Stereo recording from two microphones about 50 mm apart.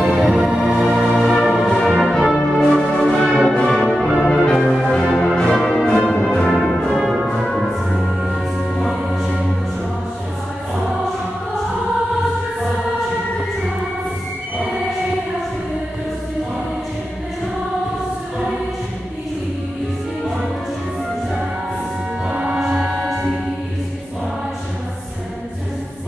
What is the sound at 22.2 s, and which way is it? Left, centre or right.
Music, centre.